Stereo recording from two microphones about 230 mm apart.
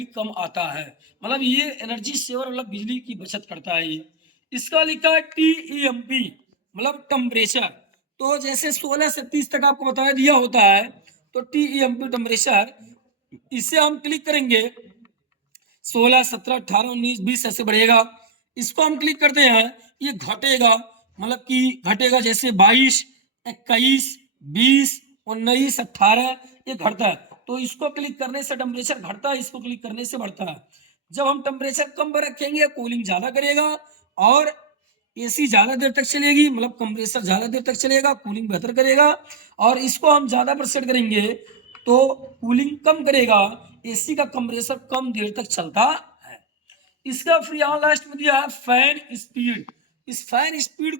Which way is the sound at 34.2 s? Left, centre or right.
Right.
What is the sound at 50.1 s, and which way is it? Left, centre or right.
Speech, right.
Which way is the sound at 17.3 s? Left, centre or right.
Right.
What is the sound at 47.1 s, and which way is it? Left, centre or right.
Speech, centre.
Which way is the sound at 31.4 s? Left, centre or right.
Right.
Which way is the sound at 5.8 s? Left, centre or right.
Right.